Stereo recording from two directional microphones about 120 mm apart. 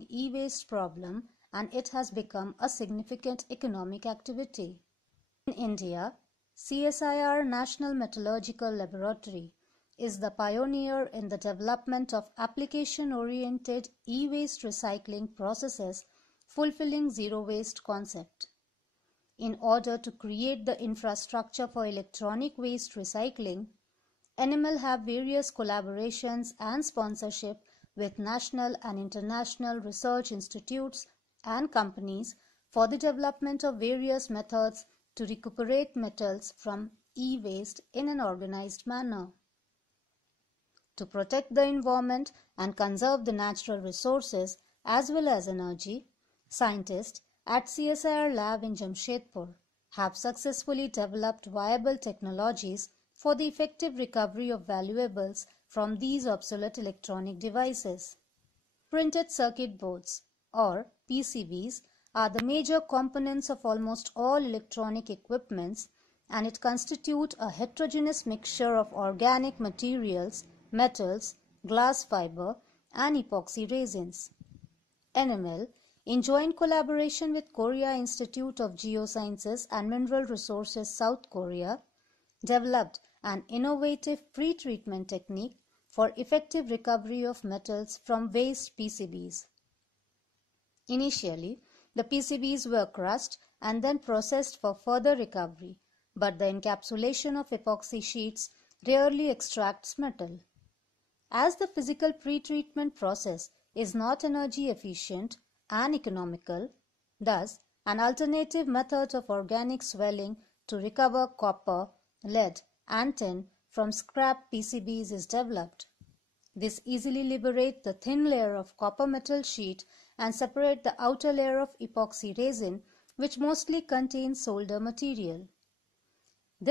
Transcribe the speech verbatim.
e-waste problem, and it has become a significant economic activity. In India, C S I R National Metallurgical Laboratory is the pioneer in the development of application-oriented e-waste recycling processes fulfilling zero-waste concept. In order to create the infrastructure for electronic waste recycling, N M L have various collaborations and sponsorship with national and international research institutes and companies for the development of various methods to recuperate metals from e-waste in an organized manner. To protect the environment and conserve the natural resources as well as energy, scientists at C S I R lab in Jamshedpur have successfully developed viable technologies for the effective recovery of valuables from these obsolete electronic devices. Printed circuit boards, or P C Bs, are the major components of almost all electronic equipments, and it constitutes a heterogeneous mixture of organic materials, metals, glass fiber, and epoxy resins. N M L, in joint collaboration with Korea Institute of Geosciences and Mineral Resources South Korea, developed an innovative pre-treatment technique for effective recovery of metals from waste P C Bs. Initially, the P C Bs were crushed and then processed for further recovery, but the encapsulation of epoxy sheets rarely extracts metal. As the physical pre-treatment process is not energy efficient and economical, thus an alternative method of organic swelling to recover copper, lead, and tin from scrap P C Bs is developed. This easily liberates the thin layer of copper metal sheet and separate the outer layer of epoxy resin, which mostly contains solder material.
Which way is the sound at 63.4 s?
20° left (ahead or behind).